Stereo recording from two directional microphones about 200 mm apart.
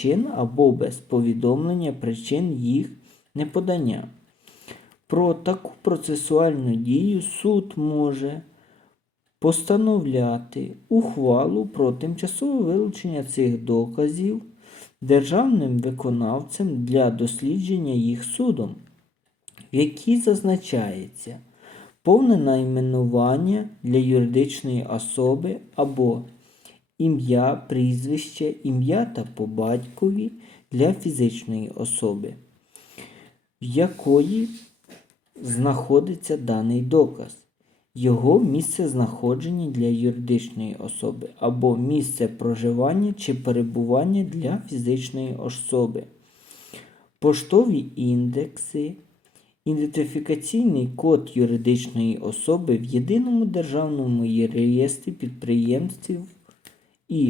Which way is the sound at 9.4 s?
30° left (ahead or behind).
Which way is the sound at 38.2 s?
35° left (ahead or behind).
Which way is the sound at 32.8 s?
30° left (ahead or behind).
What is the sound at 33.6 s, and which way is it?
Speech, 35° left (ahead or behind).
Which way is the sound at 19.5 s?
30° left (ahead or behind).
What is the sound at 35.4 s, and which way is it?
Speech, 35° left (ahead or behind).